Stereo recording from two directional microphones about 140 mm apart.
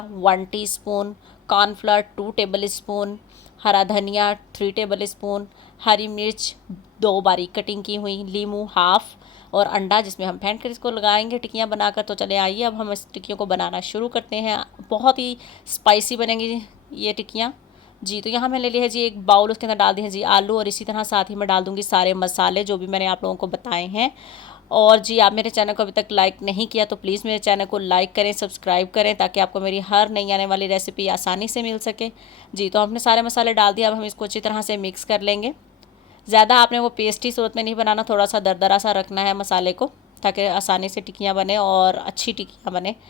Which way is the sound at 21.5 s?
35° left (ahead or behind).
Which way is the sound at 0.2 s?
40° left (ahead or behind).